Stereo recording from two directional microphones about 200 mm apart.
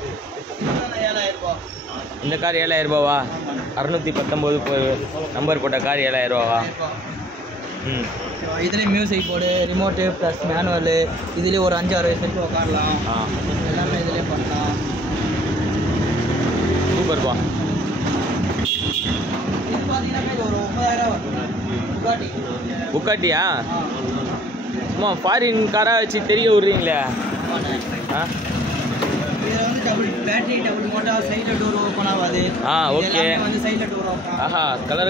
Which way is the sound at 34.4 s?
20° right (ahead or behind).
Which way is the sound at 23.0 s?
15° right (ahead or behind).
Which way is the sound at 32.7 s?
5° right (ahead or behind).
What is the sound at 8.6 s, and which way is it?
Speech, 50° right (ahead or behind).